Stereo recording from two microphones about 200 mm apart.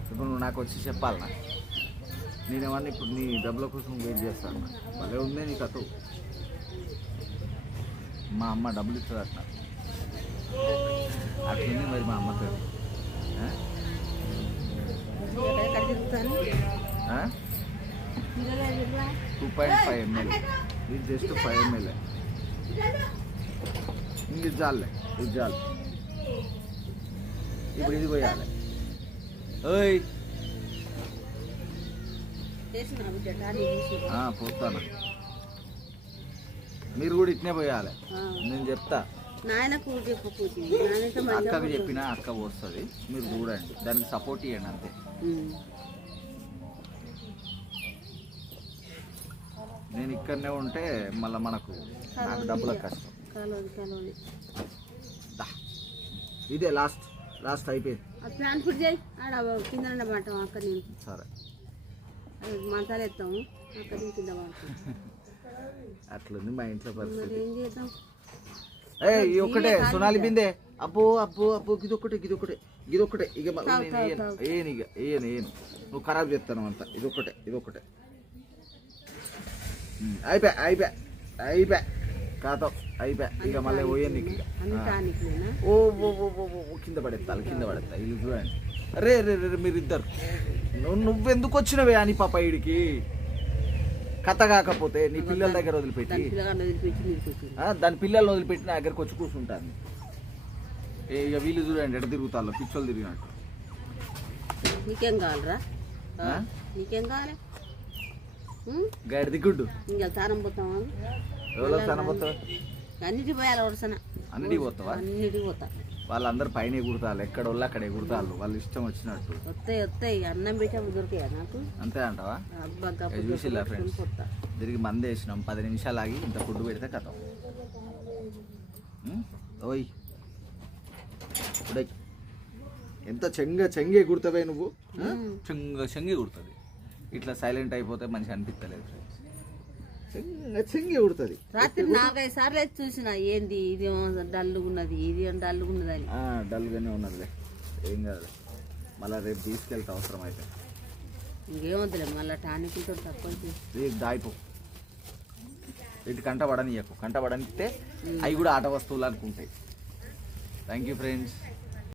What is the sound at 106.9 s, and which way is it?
A woman's voice, 45° right (ahead or behind).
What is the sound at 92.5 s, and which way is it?
A man's voice, 10° right (ahead or behind).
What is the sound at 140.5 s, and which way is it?
Speech, centre (ahead or behind).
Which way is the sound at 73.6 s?
50° right (ahead or behind).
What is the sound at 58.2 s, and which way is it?
Speech, 55° right (ahead or behind).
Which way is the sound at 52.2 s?
15° right (ahead or behind).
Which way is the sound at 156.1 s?
5° right (ahead or behind).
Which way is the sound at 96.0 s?
50° right (ahead or behind).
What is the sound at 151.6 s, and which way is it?
A woman's voice, 50° right (ahead or behind).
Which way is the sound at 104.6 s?
50° right (ahead or behind).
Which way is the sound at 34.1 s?
5° right (ahead or behind).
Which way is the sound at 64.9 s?
5° right (ahead or behind).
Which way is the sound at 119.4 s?
50° right (ahead or behind).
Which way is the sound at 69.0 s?
10° right (ahead or behind).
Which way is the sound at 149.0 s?
15° right (ahead or behind).